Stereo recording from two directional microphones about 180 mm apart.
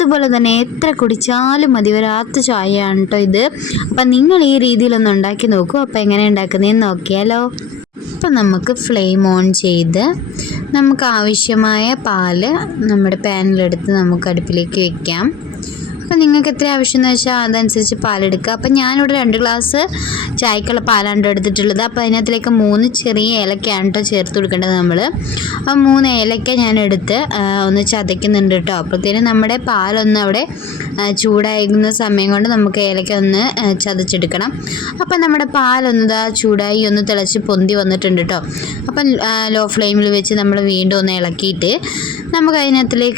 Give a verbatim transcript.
അതുപോലെ തന്നെ എത്ര കുടിച്ചാലും മതി വരാത്ത ചായയാണ് കേട്ടോ ഇത്. അപ്പം നിങ്ങൾ ഈ രീതിയിലൊന്ന് ഉണ്ടാക്കി നോക്കൂ. അപ്പോൾ എങ്ങനെ ഉണ്ടാക്കുന്നതെന്ന് നോക്കിയാലോ. അപ്പം നമുക്ക് ഫ്ലെയിം ഓൺ ചെയ്ത് നമുക്ക് ആവശ്യമായ പാല് നമ്മുടെ പാനിലെടുത്ത് നമുക്ക് അടുപ്പിലേക്ക് വയ്ക്കാം. അപ്പം നിങ്ങൾക്ക് എത്ര ആവശ്യമെന്ന് വെച്ചാൽ അതനുസരിച്ച് പാലെടുക്കുക. അപ്പം ഞാനിവിടെ രണ്ട് ഗ്ലാസ് ചായക്കുള്ള പാലാണ് എടുത്തിട്ടുള്ളത്. അപ്പോൾ അതിനകത്തിലേക്ക് മൂന്ന് ചെറിയ ഏലക്കയാണ് കേട്ടോ ചേർത്ത് കൊടുക്കേണ്ടത് നമ്മൾ. അപ്പം മൂന്ന് ഏലക്ക ഞാൻ എടുത്ത് ഒന്ന് ചതയ്ക്കുന്നുണ്ട് കേട്ടോ. അപ്പോഴത്തേനും നമ്മുടെ പാലൊന്ന് അവിടെ ചൂടായിരുന്ന സമയം കൊണ്ട് നമുക്ക് ഏലക്ക ഒന്ന് ചതച്ചെടുക്കണം. അപ്പം നമ്മുടെ പാലൊന്ന് ഇതാ ചൂടായി ഒന്ന് തിളച്ച് പൊന്തി വന്നിട്ടുണ്ട് കേട്ടോ. അപ്പം ലോ ഫ്ലെയിമിൽ വെച്ച് നമ്മൾ വീണ്ടും ഒന്ന് ഇളക്കിയിട്ട് നമുക്ക് അതിനകത്തിലേക്ക്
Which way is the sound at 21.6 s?
25° left (ahead or behind).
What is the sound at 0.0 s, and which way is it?
A woman's voice, 35° left (ahead or behind).